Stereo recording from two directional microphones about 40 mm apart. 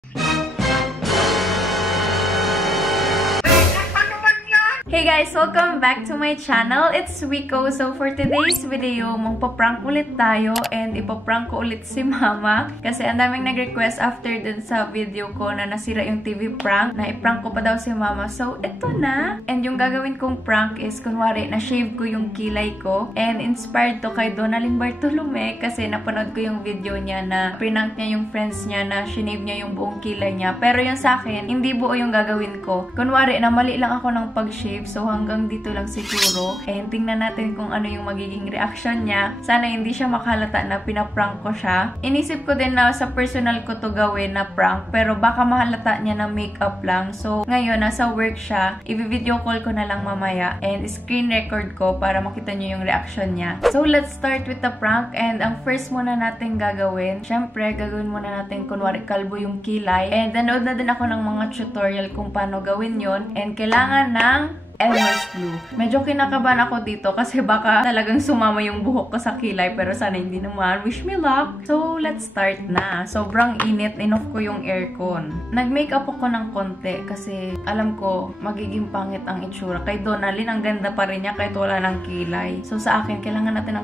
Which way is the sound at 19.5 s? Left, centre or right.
Left.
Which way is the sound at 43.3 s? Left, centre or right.
Centre.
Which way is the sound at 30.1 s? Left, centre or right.
Left.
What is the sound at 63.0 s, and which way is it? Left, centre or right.
A woman's voice, centre.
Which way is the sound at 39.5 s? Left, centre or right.
Left.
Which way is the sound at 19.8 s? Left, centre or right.
Centre.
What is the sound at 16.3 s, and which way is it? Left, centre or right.
A woman's voice, left.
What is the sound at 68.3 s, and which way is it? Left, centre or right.
A woman's voice, left.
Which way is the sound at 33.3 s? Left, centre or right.
Left.